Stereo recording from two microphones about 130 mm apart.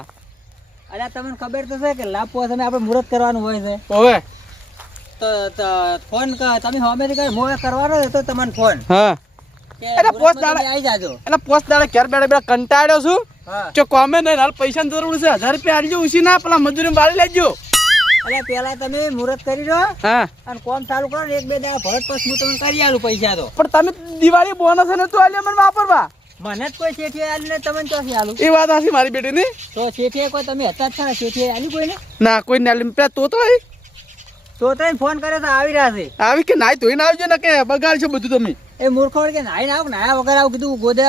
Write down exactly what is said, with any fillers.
અરે તમને ખબર તો છે કે લાભ પોસને આપણે મુહૂર્ત કરવાનું હોય છે. ઓવે તો ફોન તમે હોમેથી કરી મોએ કરવાનો તો તમને ફોન. હા અરે પોસ દાડે આવી જાજો. એટલે પોસ દાડે ઘર બેઠા બેઠા કંટાળ્યો છું. જો કોમે નહીં હાલ પૈસાની જરૂર છે હજાર રૂપિયા આલજો ઉસી ના પેલા મજૂરી બાળી લેજો. એટલે પેલા તમે મુહૂર્ત કરી દો. હા અને કોમ ચાલુ કરો ને એક બે દાડા ભરત પછી હું તમને કરી આલું પૈસા તો. પણ તમે દિવાળી બોનસ ને તો આલે મને વાપરવા મને જ કોઈ શેઠી આલી ને તમને ચોથી આલું. એ વાત આસી મારી બેટી ની. તો શેઠી કોઈ તમે હતા જ ખરા શેઠી આલી કોઈ ને ના કોઈ ને આલી પેલા તો તો તો તો ફોન કરે તો આવી રહ્યા છે. આવી કે નાઈ ધોઈને આવજો ને કે બગાડ છે બધું તમે. એ મૂર્ખોડ કે નાઈ ના આવ નાયા વગર આવ કીધું ગોદરા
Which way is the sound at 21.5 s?
50° left (ahead or behind).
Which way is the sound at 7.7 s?
25° right (ahead or behind).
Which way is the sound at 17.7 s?
Centre (ahead or behind).